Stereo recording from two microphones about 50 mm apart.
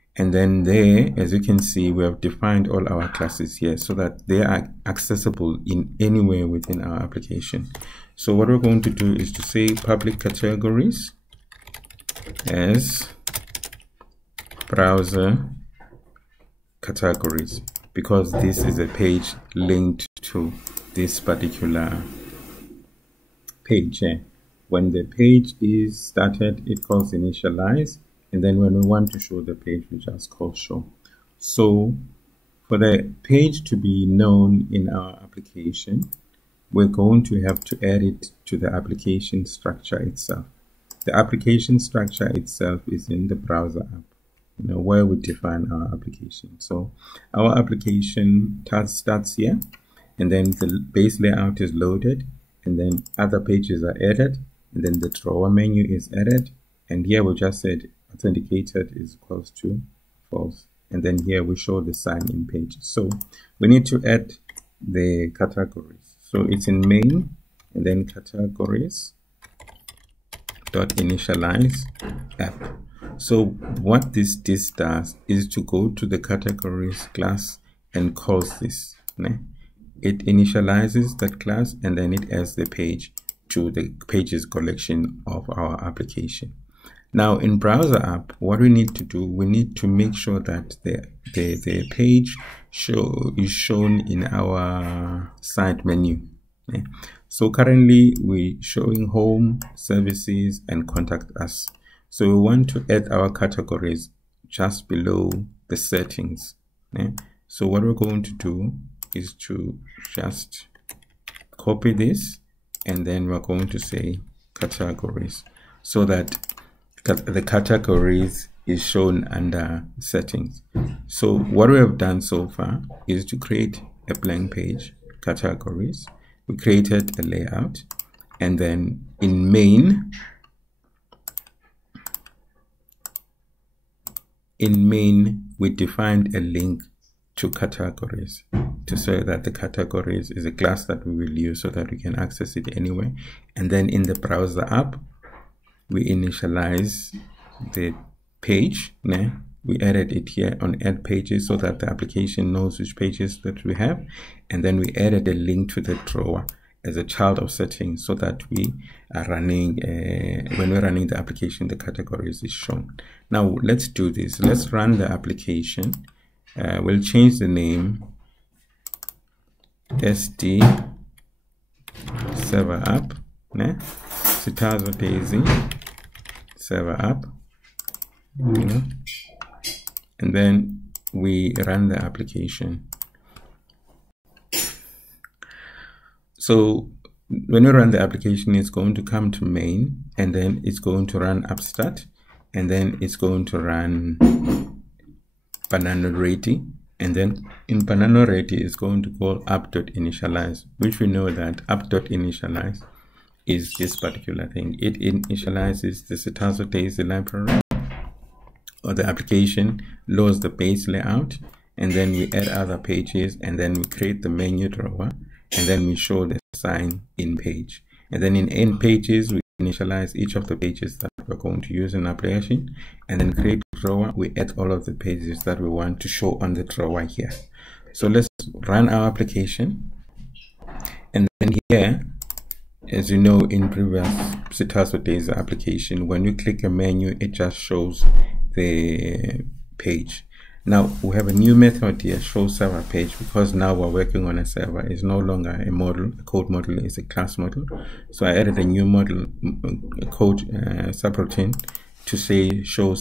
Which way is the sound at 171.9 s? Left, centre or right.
Right.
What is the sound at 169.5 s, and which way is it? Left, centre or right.
Speech, centre.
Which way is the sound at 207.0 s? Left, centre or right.
Right.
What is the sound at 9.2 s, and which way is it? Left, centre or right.
Speech, right.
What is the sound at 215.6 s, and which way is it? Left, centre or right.
Speech, right.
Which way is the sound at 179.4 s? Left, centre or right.
Left.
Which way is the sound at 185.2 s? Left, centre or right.
Centre.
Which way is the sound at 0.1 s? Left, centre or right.
Centre.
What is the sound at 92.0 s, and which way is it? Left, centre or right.
Speech, right.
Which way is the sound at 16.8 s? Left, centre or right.
Centre.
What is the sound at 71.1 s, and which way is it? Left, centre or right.
Speech, right.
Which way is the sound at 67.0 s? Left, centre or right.
Centre.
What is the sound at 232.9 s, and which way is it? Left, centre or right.
Speech, right.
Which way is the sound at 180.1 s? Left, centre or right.
Centre.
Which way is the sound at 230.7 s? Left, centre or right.
Centre.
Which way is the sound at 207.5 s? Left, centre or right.
Centre.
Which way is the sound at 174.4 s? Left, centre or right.
Centre.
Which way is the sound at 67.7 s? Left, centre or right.
Right.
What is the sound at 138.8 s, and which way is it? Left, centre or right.
Speech, right.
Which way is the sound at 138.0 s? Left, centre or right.
Right.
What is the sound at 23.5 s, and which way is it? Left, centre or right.
Speech, centre.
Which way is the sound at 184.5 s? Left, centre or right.
Centre.